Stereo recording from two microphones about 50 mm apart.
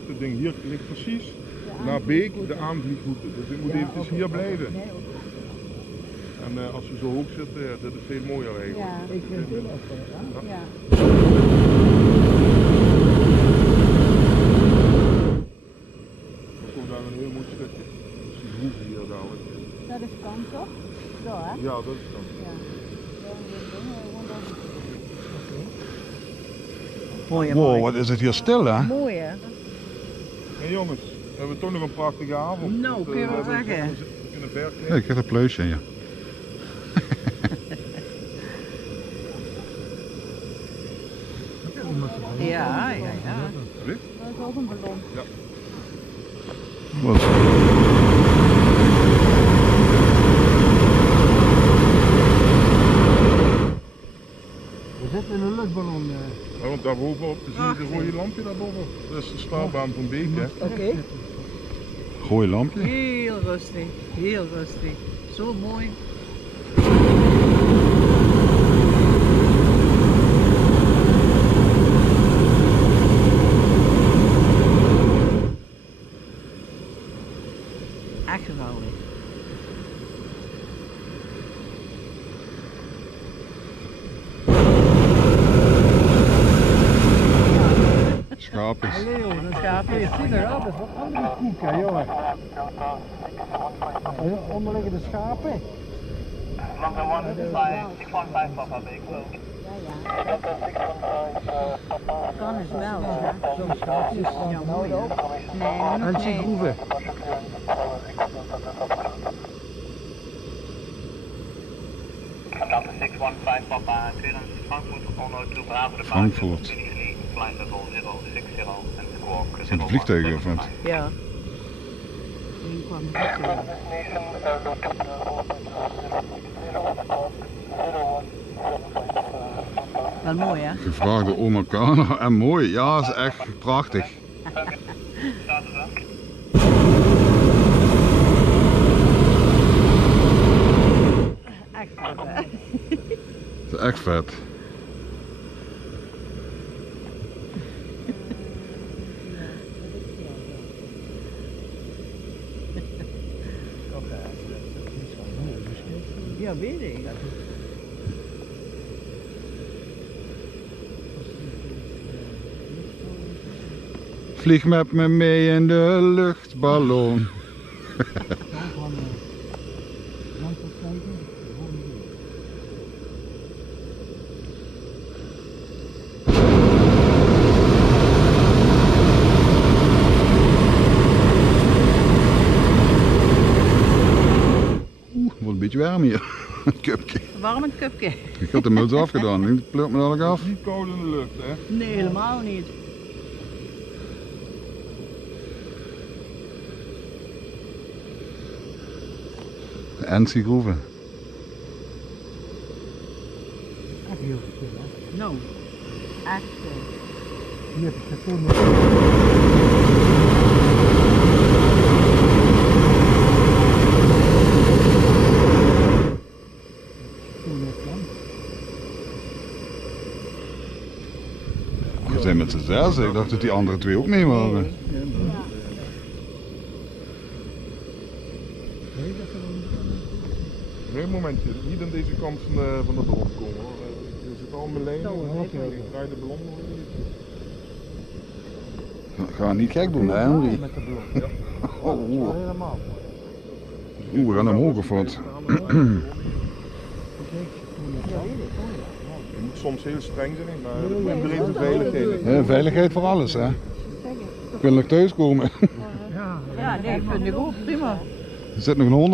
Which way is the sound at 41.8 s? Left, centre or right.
Left.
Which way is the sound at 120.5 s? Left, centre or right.
Left.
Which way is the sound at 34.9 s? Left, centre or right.
Left.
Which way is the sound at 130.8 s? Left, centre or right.
Centre.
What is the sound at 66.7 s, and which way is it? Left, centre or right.
Vehicle, left.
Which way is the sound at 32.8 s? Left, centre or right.
Left.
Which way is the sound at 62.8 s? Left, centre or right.
Left.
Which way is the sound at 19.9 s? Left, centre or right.
Left.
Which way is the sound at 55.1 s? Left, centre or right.
Left.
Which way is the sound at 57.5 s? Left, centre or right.
Left.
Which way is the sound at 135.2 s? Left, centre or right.
Left.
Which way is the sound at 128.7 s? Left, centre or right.
Left.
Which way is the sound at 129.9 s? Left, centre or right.
Left.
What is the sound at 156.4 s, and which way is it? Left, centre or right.
Speech, left.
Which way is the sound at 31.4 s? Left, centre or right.
Left.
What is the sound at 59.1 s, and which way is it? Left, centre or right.
Speech, left.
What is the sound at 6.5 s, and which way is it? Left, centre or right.
Speech, left.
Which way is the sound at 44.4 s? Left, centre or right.
Left.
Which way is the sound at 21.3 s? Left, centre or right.
Left.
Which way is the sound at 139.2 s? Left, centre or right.
Left.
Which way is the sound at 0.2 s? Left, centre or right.
Left.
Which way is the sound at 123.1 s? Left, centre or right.
Left.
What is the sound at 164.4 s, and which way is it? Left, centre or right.
A man's voice, centre.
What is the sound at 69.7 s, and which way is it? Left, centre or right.
Vehicle, left.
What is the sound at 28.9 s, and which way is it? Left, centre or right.
Speech, left.